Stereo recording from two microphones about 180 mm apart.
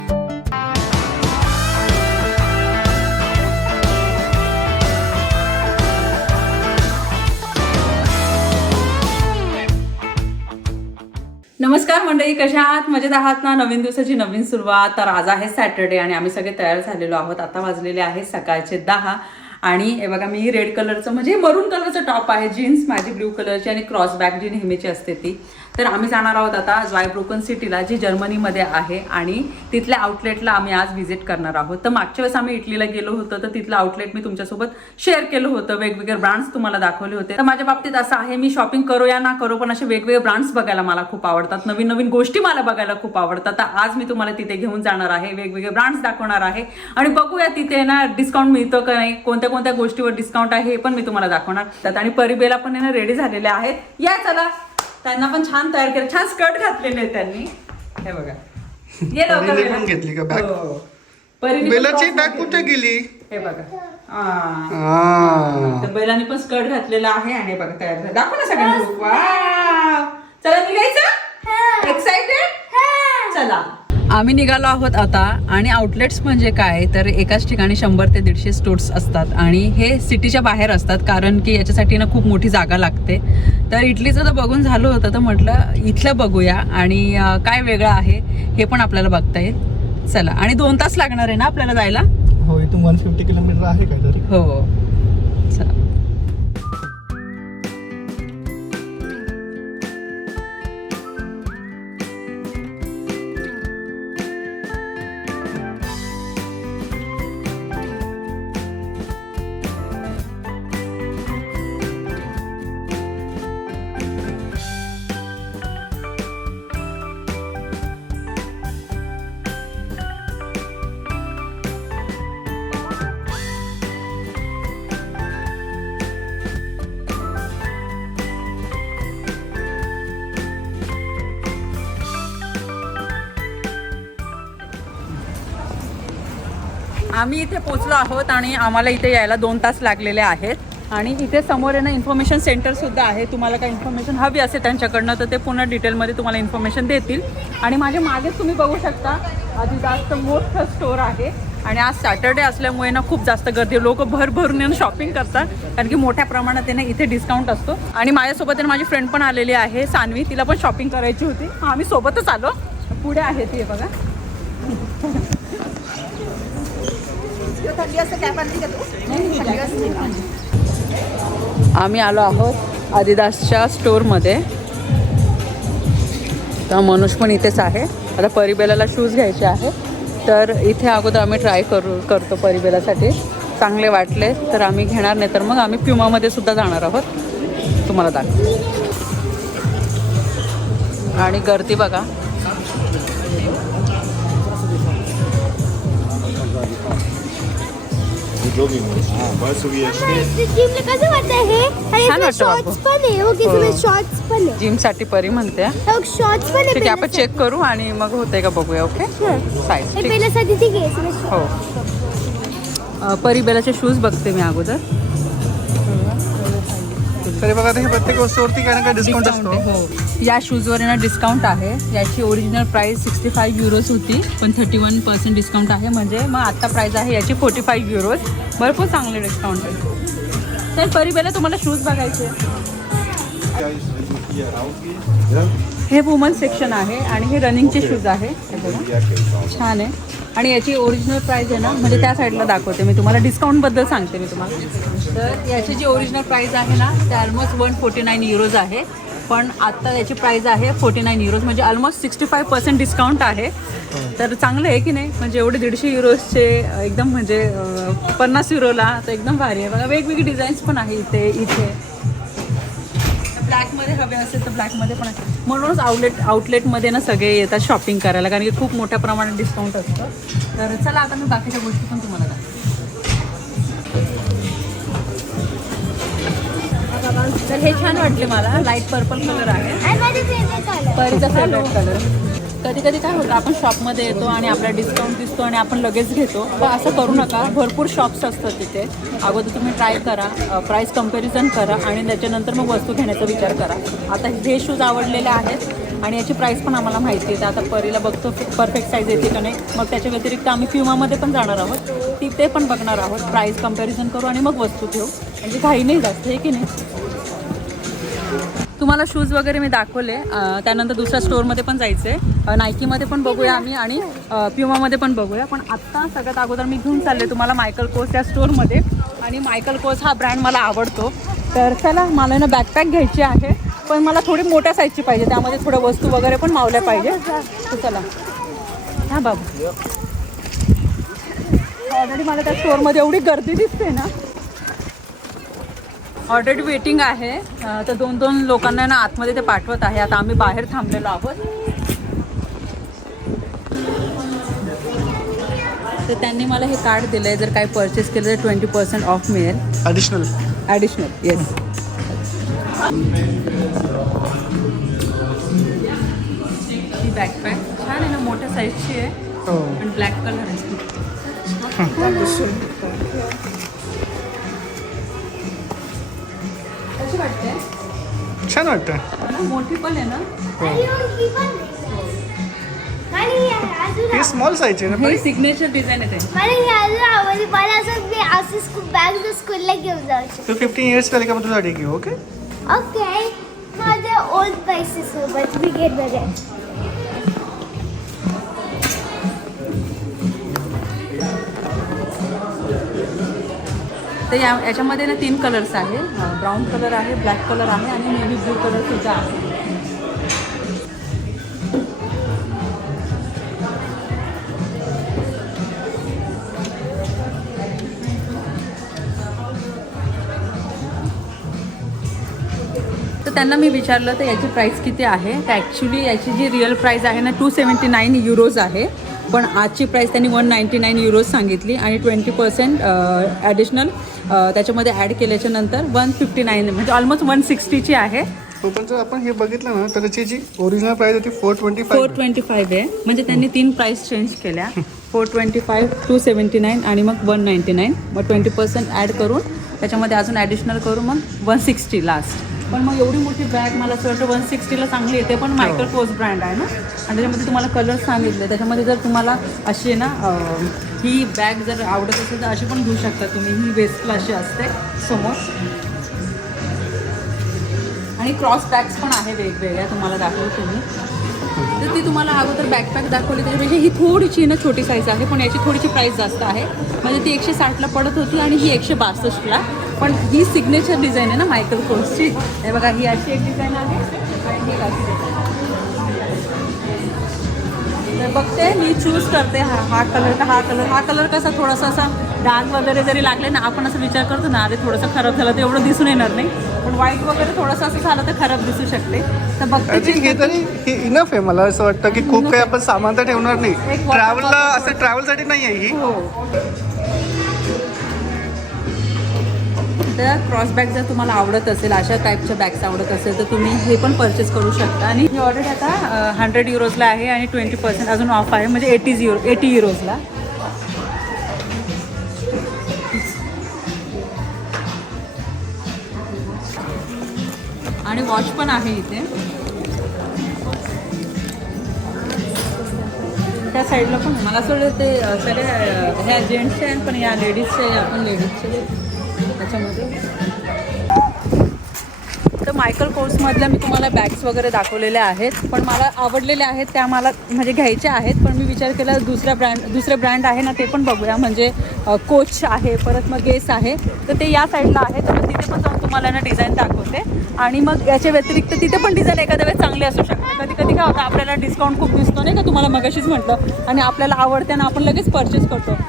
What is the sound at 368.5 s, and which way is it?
Speech, 5° left (ahead or behind).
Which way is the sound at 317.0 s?
10° right (ahead or behind).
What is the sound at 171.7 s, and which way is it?
Speech, 5° right (ahead or behind).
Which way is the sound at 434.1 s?
15° right (ahead or behind).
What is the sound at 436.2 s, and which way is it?
A woman's voice, 40° right (ahead or behind).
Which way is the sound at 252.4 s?
Centre (ahead or behind).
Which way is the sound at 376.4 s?
Centre (ahead or behind).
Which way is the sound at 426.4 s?
15° right (ahead or behind).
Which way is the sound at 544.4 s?
Centre (ahead or behind).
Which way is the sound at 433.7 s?
30° right (ahead or behind).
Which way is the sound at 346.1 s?
40° right (ahead or behind).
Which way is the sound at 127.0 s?
Centre (ahead or behind).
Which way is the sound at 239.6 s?
25° right (ahead or behind).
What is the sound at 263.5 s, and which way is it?
Music, 55° left (ahead or behind).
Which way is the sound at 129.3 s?
Centre (ahead or behind).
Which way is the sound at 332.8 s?
20° right (ahead or behind).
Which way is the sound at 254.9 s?
Centre (ahead or behind).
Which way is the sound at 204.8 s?
10° right (ahead or behind).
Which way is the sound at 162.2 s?
Centre (ahead or behind).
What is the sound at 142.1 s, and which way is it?
A woman's voice, 35° right (ahead or behind).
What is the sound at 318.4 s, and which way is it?
Speech, 35° right (ahead or behind).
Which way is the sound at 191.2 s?
5° right (ahead or behind).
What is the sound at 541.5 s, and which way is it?
Speech, 25° right (ahead or behind).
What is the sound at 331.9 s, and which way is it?
Speech, 5° right (ahead or behind).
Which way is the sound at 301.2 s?
35° right (ahead or behind).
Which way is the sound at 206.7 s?
5° right (ahead or behind).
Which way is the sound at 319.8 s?
30° right (ahead or behind).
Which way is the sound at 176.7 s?
25° right (ahead or behind).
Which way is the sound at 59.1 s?
Centre (ahead or behind).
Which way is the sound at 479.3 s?
10° right (ahead or behind).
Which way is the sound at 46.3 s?
5° right (ahead or behind).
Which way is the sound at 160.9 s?
15° left (ahead or behind).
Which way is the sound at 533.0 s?
15° right (ahead or behind).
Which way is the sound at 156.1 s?
10° left (ahead or behind).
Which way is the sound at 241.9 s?
20° right (ahead or behind).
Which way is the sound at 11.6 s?
5° right (ahead or behind).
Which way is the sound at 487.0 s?
5° right (ahead or behind).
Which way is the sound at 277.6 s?
10° right (ahead or behind).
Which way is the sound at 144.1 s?
5° right (ahead or behind).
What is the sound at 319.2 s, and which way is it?
Speech, 60° right (ahead or behind).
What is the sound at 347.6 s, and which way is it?
Speech, 20° right (ahead or behind).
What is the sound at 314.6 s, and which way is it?
Speech, 5° right (ahead or behind).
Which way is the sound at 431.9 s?
45° right (ahead or behind).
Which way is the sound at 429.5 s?
15° right (ahead or behind).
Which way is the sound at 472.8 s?
10° right (ahead or behind).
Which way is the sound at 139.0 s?
5° right (ahead or behind).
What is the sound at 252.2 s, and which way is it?
A woman's voice, 15° left (ahead or behind).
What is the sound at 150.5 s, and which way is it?
Speech, centre (ahead or behind).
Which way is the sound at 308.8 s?
20° right (ahead or behind).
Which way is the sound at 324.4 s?
5° right (ahead or behind).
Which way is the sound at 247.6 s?
50° left (ahead or behind).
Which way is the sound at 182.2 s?
15° right (ahead or behind).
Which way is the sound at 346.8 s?
25° right (ahead or behind).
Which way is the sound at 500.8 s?
20° right (ahead or behind).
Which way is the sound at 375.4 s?
25° right (ahead or behind).